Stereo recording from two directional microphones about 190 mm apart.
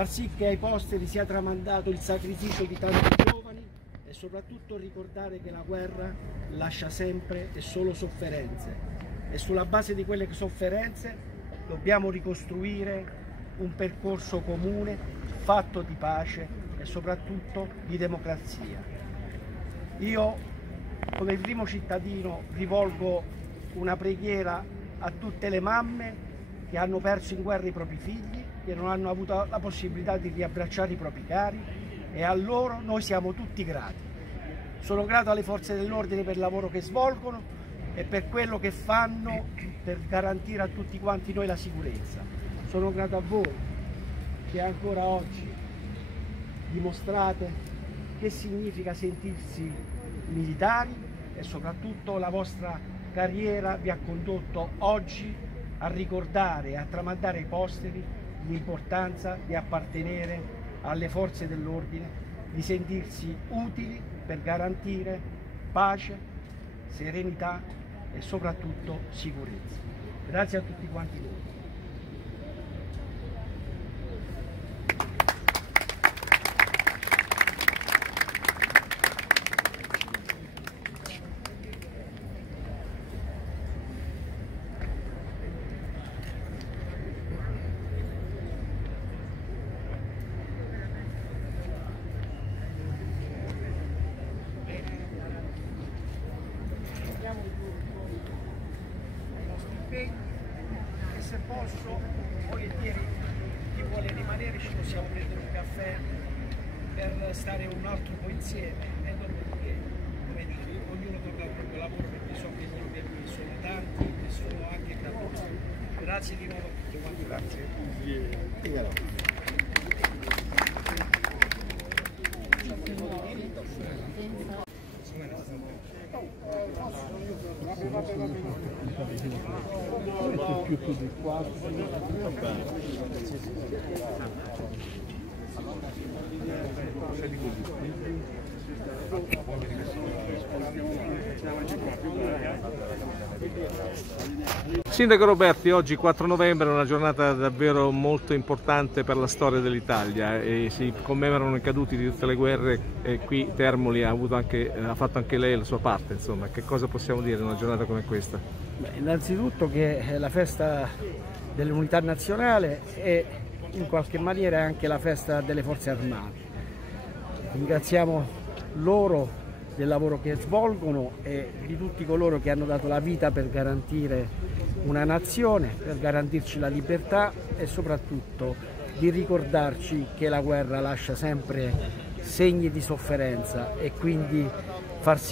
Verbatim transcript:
far sì che ai posteri sia tramandato il sacrificio di tanti giovani e soprattutto ricordare che la guerra lascia sempre e solo sofferenze e sulla base di quelle sofferenze dobbiamo ricostruire un percorso comune fatto di pace e soprattutto di democrazia. Io come primo cittadino rivolgo una preghiera a tutte le mamme che hanno perso in guerra i propri figli, che non hanno avuto la possibilità di riabbracciare i propri cari, e a loro noi siamo tutti grati. Sono grato alle forze dell'ordine per il lavoro che svolgono e per quello che fanno per garantire a tutti quanti noi la sicurezza. Sono grato a voi che ancora oggi dimostrate che significa sentirsi militari e soprattutto la vostra carriera vi ha condotto oggi a ricordare e a tramandare ai posteri l'importanza di appartenere alle forze dell'ordine, di sentirsi utili per garantire pace, serenità e soprattutto sicurezza. Grazie a tutti quanti voi. E se posso, volentieri, chi vuole rimanere ci possiamo prendere un caffè per stare un altro po' insieme e dopodiché, come dire, ognuno torna al proprio lavoro, perché so che gli impegni sono tanti e sono anche gravosi. Grazie di nuovo a tutti quanti. Più più di quattro. Sindaco Roberti, oggi quattro novembre è una giornata davvero molto importante per la storia dell'Italia e si commemorano i caduti di tutte le guerre e qui Termoli ha, avuto anche, ha fatto anche lei la sua parte, insomma, che cosa possiamo dire in una giornata come questa? Beh, innanzitutto che la festa dell'unità nazionale è in qualche maniera anche la festa delle forze armate. Ringraziamo loro del lavoro che svolgono e di tutti coloro che hanno dato la vita per garantire una nazione, per garantirci la libertà e soprattutto di ricordarci che la guerra lascia sempre segni di sofferenza e quindi far sì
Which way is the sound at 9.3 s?
90° left.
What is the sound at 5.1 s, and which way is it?
Speech, 65° left (ahead or behind).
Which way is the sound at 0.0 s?
55° left (ahead or behind).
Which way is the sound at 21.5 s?
15° left (ahead or behind).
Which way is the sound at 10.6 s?
70° left (ahead or behind).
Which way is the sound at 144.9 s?
Centre (ahead or behind).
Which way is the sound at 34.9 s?
20° left (ahead or behind).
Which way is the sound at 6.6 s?
80° left.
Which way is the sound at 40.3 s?
Centre (ahead or behind).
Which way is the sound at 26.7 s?
15° left (ahead or behind).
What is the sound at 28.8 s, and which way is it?
Speech, 20° left (ahead or behind).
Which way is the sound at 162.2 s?
5° left (ahead or behind).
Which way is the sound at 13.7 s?
20° left (ahead or behind).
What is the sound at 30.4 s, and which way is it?
Speech, 20° left (ahead or behind).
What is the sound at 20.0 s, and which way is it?
Speech, 15° left (ahead or behind).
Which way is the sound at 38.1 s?
20° left (ahead or behind).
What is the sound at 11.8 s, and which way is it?
A man's voice, 50° left (ahead or behind).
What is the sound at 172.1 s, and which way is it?
Speech, 5° left (ahead or behind).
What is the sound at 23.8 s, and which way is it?
A man's voice, 15° left (ahead or behind).